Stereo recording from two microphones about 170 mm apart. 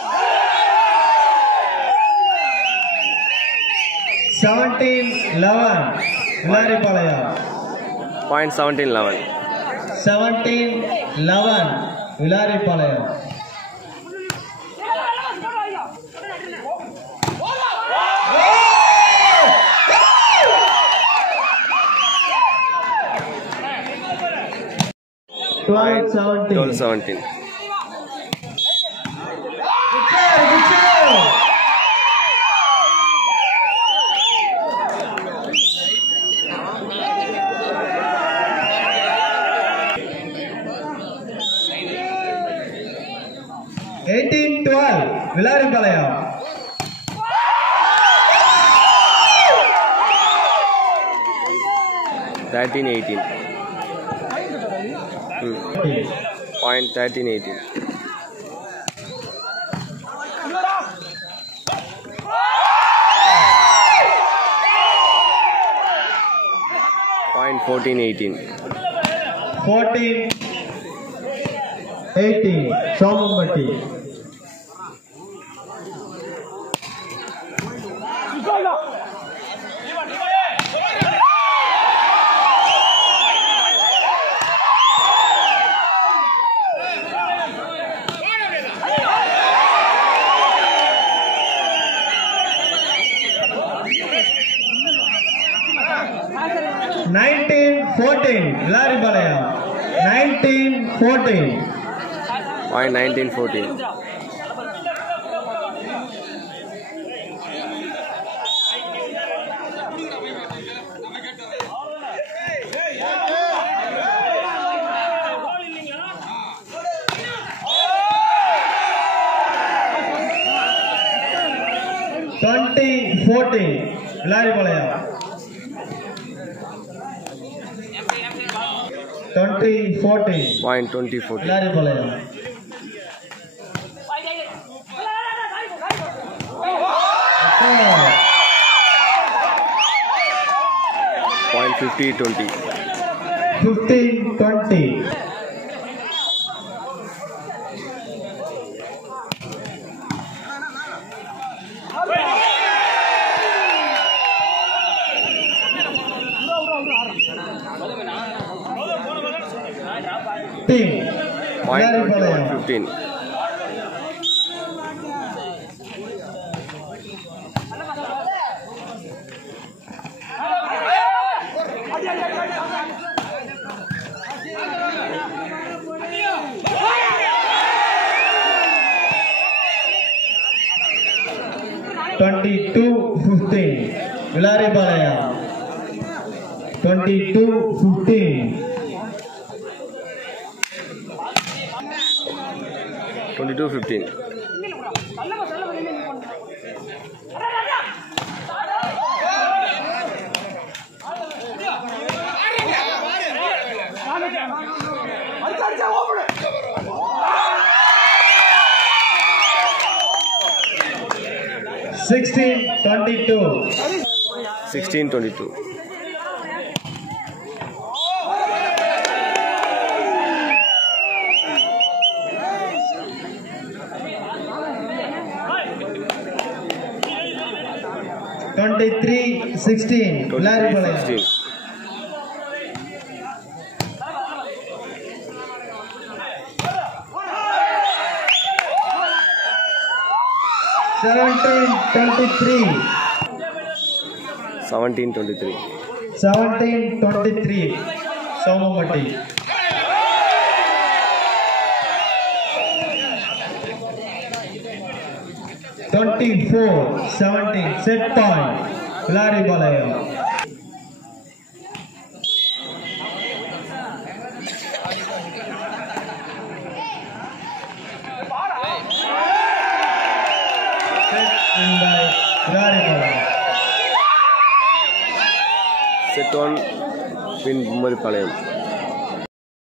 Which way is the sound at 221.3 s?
90° left.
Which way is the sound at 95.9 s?
10° right (ahead or behind).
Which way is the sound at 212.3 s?
90° left.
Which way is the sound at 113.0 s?
30° right (ahead or behind).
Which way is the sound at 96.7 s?
90° left.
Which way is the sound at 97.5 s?
90° left.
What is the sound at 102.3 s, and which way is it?
Chatter, 10° left (ahead or behind).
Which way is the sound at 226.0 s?
40° left (ahead or behind).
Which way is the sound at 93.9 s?
90° left.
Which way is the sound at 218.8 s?
Centre (ahead or behind).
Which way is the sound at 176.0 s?
35° left (ahead or behind).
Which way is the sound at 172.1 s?
15° left (ahead or behind).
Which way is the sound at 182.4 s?
90° left.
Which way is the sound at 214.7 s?
15° left (ahead or behind).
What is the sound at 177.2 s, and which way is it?
Crowd, 90° left.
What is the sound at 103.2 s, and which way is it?
Speech, 10° left (ahead or behind).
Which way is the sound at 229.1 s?
90° left.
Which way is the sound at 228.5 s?
90° left.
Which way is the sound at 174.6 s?
40° left (ahead or behind).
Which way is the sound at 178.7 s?
90° left.